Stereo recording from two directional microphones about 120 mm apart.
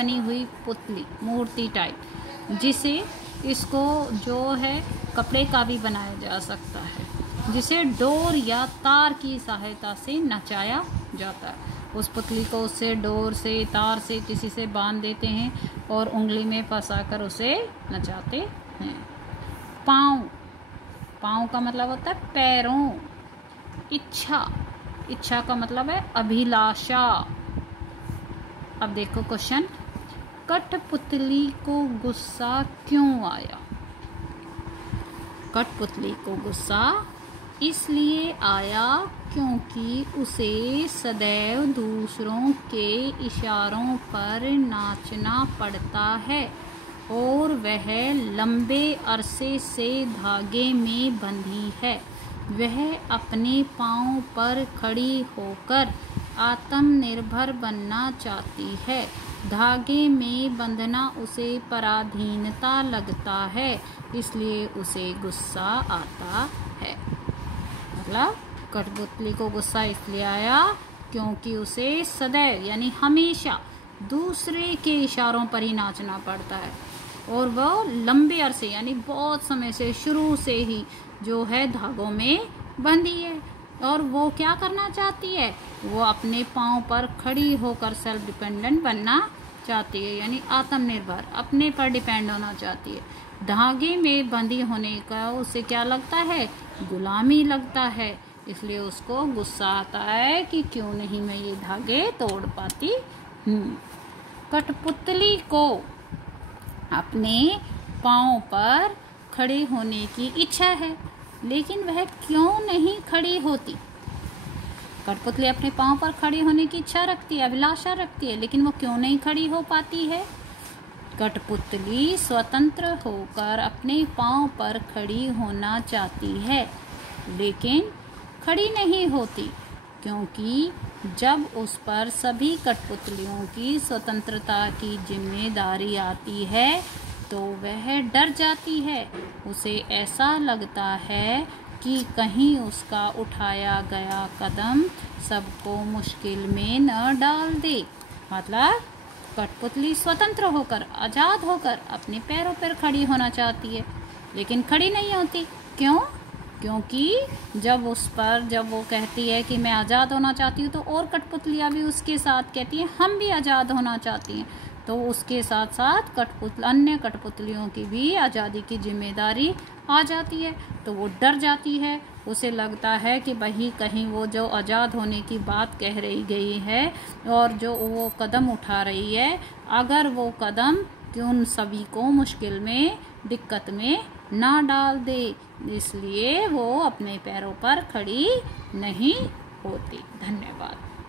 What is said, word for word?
बनी हुई पुतली मूर्ति टाइप, जिसे इसको जो है कपड़े का भी बनाया जा सकता है, जिसे डोर या तार की सहायता से नचाया जाता है। उस पुतली को उससे डोर से तार से किसी से बांध देते हैं और उंगली में फंसाकर उसे नचाते हैं। पाँव, पाँव का मतलब होता है पैरों। इच्छा, इच्छा का मतलब है अभिलाषा। अब देखो क्वेश्चन, कठपुतली को गुस्सा क्यों आया? कठपुतली को गुस्सा इसलिए आया क्योंकि उसे सदैव दूसरों के इशारों पर नाचना पड़ता है और वह लंबे अरसे से धागे में बंधी है। वह अपने पांव पर खड़ी होकर आत्मनिर्भर बनना चाहती है। धागे में बंधना उसे पराधीनता लगता है, इसलिए उसे गुस्सा आता है। मतलब कठपुतली को गुस्सा इसलिए आया क्योंकि उसे सदैव यानी हमेशा दूसरे के इशारों पर ही नाचना पड़ता है और वह लंबे अरसे यानी बहुत समय से शुरू से ही जो है धागों में बंधी है। और वो क्या करना चाहती है? वो अपने पांव पर खड़ी होकर सेल्फ डिपेंडेंट बनना चाहती है, यानी आत्मनिर्भर, अपने पर डिपेंड होना चाहती है। धागे में बंधी होने का उसे क्या लगता है? गुलामी लगता है, इसलिए उसको गुस्सा आता है कि क्यों नहीं मैं ये धागे तोड़ पाती हूँ। कठपुतली को अपने पांव पर खड़े होने की इच्छा है, लेकिन वह क्यों नहीं खड़ी होती? कठपुतली अपने पांव पर खड़ी होने की इच्छा रखती है, अभिलाषा रखती है, लेकिन वो क्यों नहीं खड़ी हो पाती है? कठपुतली स्वतंत्र होकर अपने पांव पर खड़ी होना चाहती है, लेकिन खड़ी नहीं होती, क्योंकि जब उस पर सभी कठपुतलियों की स्वतंत्रता की जिम्मेदारी आती है तो वह डर जाती है। उसे ऐसा लगता है कि कहीं उसका उठाया गया कदम सबको मुश्किल में न डाल दे। मतलब कठपुतली स्वतंत्र होकर, आज़ाद होकर अपने पैरों पर खड़ी होना चाहती है, लेकिन खड़ी नहीं होती। क्यों? क्योंकि जब उस पर जब वो कहती है कि मैं आज़ाद होना चाहती हूँ, तो और कठपुतलियाँ भी उसके साथ कहती हैं हम भी आज़ाद होना चाहती हैं। तो उसके साथ साथ कठपुतल अन्य कठपुतलियों की भी आज़ादी की जिम्मेदारी आ जाती है, तो वो डर जाती है। उसे लगता है कि भाई कहीं वो जो आज़ाद होने की बात कह रही गई है और जो वो कदम उठा रही है, अगर वो कदम कि उन सभी को मुश्किल में, दिक्कत में ना डाल दे, इसलिए वो अपने पैरों पर खड़ी नहीं होती। धन्यवाद।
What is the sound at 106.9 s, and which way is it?
Speech, 45° right (ahead or behind).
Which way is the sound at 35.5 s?
40° right (ahead or behind).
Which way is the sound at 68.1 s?
35° right (ahead or behind).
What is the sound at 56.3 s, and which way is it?
Speech, 35° right (ahead or behind).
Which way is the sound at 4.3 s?
40° right (ahead or behind).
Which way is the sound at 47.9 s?
40° right (ahead or behind).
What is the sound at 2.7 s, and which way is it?
Speech, 40° right (ahead or behind).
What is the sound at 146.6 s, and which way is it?
Speech, 45° right (ahead or behind).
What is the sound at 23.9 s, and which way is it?
A woman's voice, 30° right (ahead or behind).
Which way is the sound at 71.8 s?
35° right (ahead or behind).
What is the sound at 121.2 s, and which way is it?
Speech, 45° right (ahead or behind).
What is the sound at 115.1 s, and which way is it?
Speech, 40° right (ahead or behind).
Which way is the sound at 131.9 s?
45° right (ahead or behind).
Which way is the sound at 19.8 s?
30° right (ahead or behind).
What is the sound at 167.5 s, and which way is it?
A woman's voice, 35° right (ahead or behind).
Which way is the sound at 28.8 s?
30° right (ahead or behind).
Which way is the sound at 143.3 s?
40° right (ahead or behind).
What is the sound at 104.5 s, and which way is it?
Speech, 35° right (ahead or behind).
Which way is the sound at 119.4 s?
45° right (ahead or behind).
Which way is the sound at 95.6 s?
35° right (ahead or behind).